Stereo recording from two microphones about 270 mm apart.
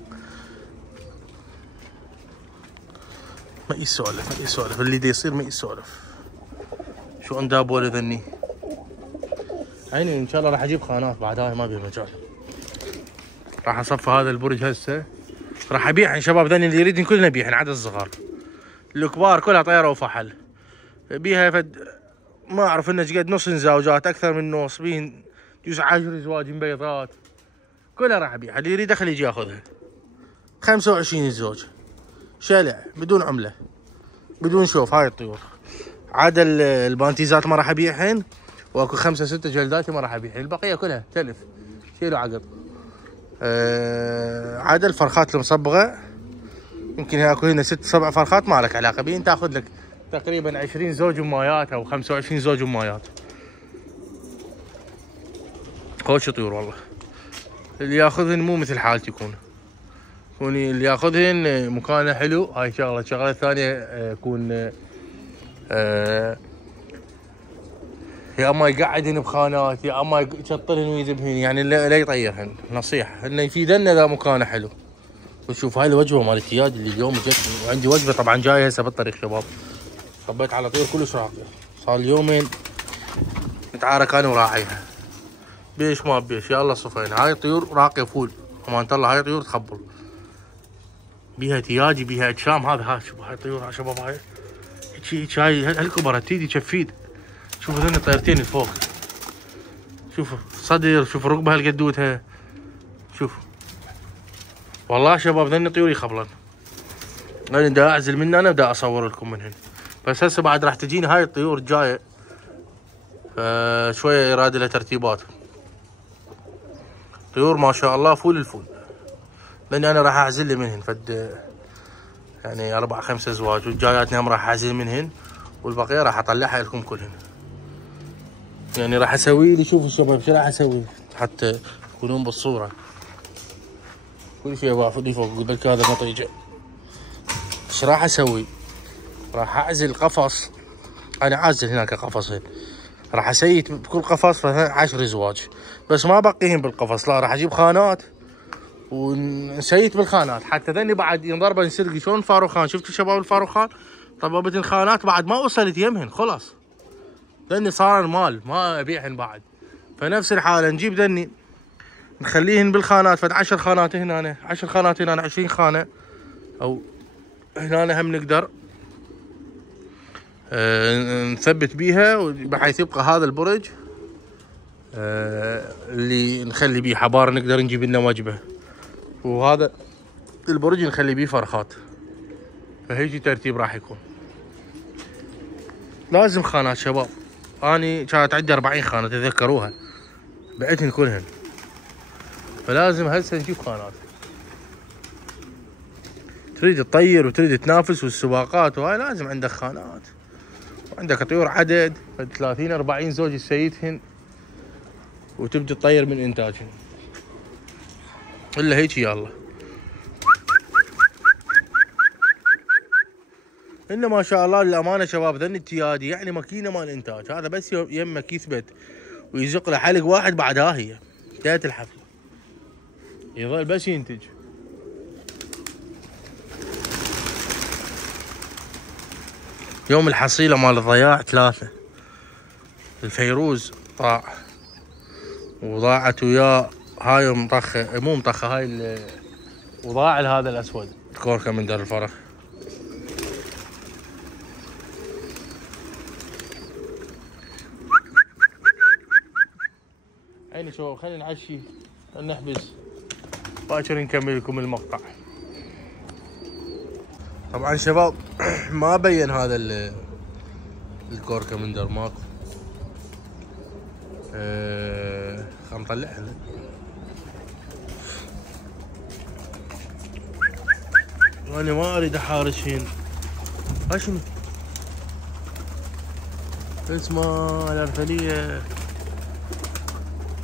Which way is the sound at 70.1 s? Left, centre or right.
Centre.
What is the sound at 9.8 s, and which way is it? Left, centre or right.
Speech, right.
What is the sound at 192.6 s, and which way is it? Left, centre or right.
A man's voice, centre.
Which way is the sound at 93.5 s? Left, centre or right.
Centre.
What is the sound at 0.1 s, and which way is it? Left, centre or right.
Bird, centre.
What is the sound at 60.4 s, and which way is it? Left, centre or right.
Speech, centre.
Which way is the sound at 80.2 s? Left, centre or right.
Right.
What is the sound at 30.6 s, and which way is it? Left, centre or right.
Speech, centre.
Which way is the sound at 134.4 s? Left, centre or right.
Centre.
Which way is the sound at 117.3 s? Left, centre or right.
Centre.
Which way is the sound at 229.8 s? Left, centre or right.
Centre.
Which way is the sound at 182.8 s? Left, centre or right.
Centre.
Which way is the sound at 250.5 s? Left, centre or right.
Centre.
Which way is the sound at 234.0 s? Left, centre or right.
Centre.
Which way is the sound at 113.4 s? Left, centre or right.
Centre.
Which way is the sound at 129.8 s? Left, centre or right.
Left.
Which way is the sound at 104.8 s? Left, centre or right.
Centre.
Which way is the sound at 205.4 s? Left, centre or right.
Centre.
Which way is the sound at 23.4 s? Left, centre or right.
Centre.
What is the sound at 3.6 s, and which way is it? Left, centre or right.
Speech, centre.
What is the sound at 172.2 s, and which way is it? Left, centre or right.
Speech, centre.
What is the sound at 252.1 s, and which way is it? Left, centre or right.
Speech, centre.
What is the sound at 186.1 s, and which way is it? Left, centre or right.
Speech, centre.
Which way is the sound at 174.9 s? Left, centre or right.
Centre.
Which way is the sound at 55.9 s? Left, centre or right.
Centre.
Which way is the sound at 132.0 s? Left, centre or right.
Right.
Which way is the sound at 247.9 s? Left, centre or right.
Centre.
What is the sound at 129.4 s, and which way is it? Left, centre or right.
Speech, centre.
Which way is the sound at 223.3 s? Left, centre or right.
Centre.